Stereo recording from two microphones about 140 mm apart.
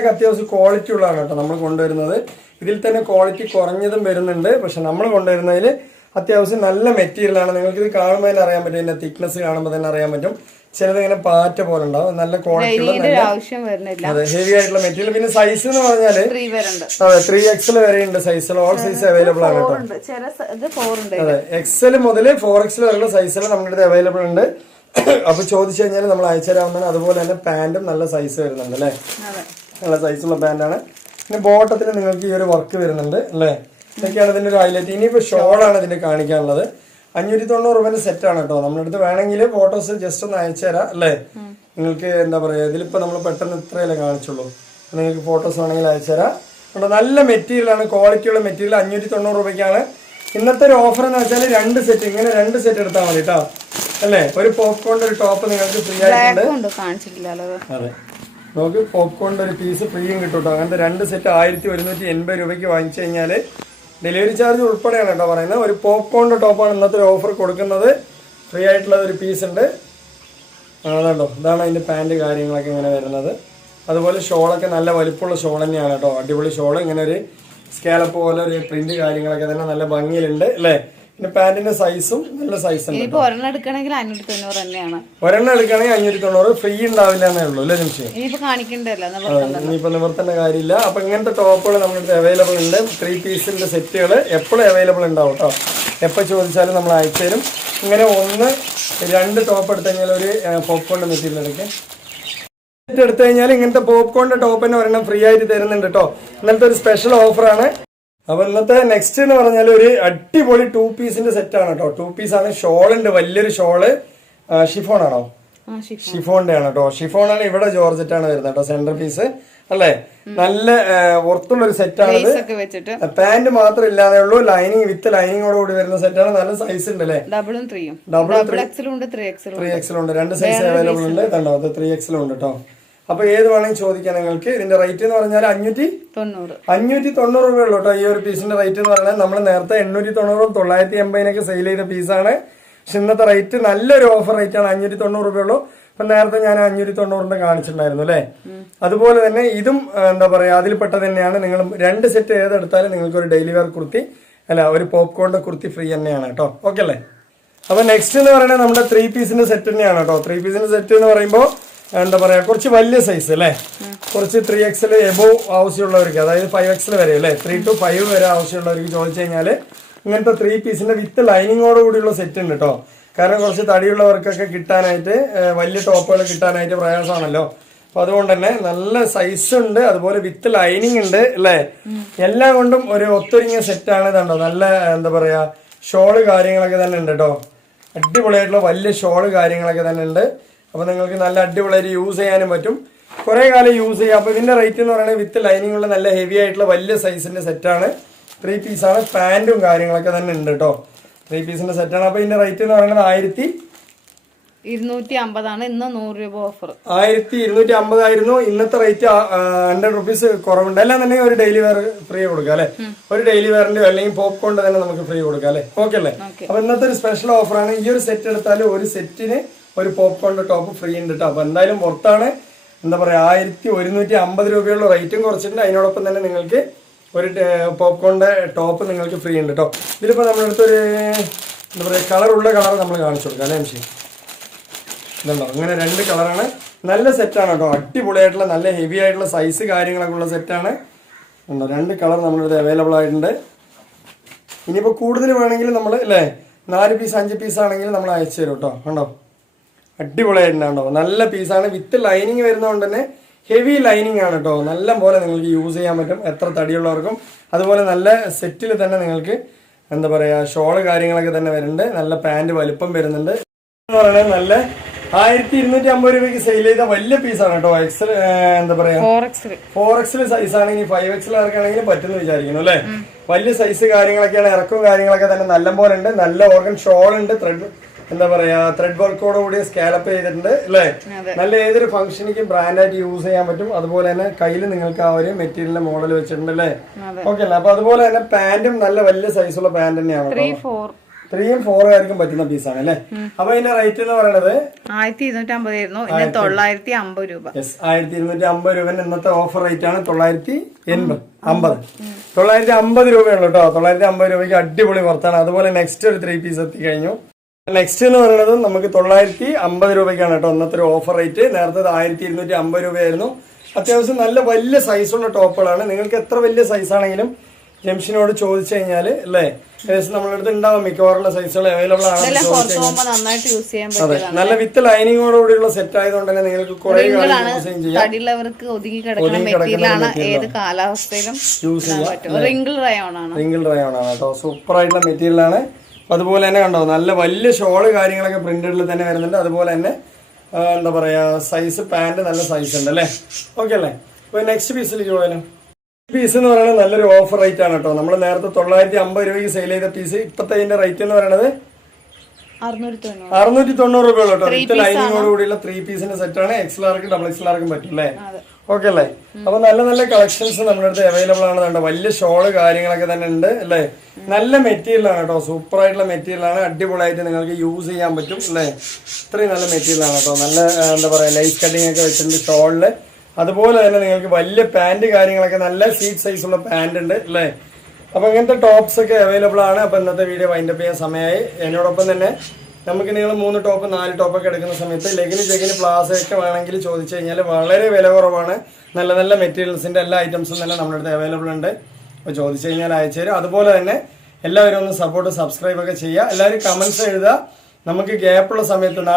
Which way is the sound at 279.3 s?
35° left (ahead or behind).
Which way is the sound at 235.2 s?
5° left (ahead or behind).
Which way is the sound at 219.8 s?
Centre (ahead or behind).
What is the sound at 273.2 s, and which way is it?
A man's voice, 40° left (ahead or behind).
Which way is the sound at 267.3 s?
45° left (ahead or behind).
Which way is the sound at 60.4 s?
20° left (ahead or behind).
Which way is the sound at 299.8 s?
20° left (ahead or behind).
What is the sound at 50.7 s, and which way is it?
Speech, 5° left (ahead or behind).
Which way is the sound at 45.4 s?
20° left (ahead or behind).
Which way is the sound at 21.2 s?
10° left (ahead or behind).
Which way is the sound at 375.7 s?
20° left (ahead or behind).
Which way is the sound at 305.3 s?
15° left (ahead or behind).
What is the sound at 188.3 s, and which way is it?
Speech, 15° left (ahead or behind).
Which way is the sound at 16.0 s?
5° left (ahead or behind).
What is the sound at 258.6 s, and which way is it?
A man's voice, 10° left (ahead or behind).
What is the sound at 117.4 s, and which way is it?
Speech, 10° left (ahead or behind).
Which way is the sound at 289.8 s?
15° left (ahead or behind).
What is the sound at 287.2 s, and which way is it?
Speech, 5° left (ahead or behind).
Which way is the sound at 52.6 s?
Centre (ahead or behind).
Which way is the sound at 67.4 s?
10° left (ahead or behind).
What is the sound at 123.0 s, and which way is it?
Speech, 15° left (ahead or behind).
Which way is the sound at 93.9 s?
5° left (ahead or behind).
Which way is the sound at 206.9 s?
10° left (ahead or behind).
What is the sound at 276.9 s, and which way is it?
A man's voice, 35° left (ahead or behind).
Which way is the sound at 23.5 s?
15° left (ahead or behind).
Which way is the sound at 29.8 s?
10° left (ahead or behind).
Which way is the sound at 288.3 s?
60° left (ahead or behind).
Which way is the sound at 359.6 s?
5° left (ahead or behind).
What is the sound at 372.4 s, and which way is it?
A man's voice, 15° left (ahead or behind).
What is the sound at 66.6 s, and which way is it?
Speech, 30° left (ahead or behind).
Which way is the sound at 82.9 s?
Centre (ahead or behind).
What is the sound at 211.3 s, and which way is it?
A man's voice, 15° left (ahead or behind).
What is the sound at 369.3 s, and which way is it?
Speech, 5° left (ahead or behind).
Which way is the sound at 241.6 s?
20° left (ahead or behind).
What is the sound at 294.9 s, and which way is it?
Speech, centre (ahead or behind).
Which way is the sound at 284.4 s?
15° left (ahead or behind).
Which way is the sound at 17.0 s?
20° left (ahead or behind).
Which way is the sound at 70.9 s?
10° left (ahead or behind).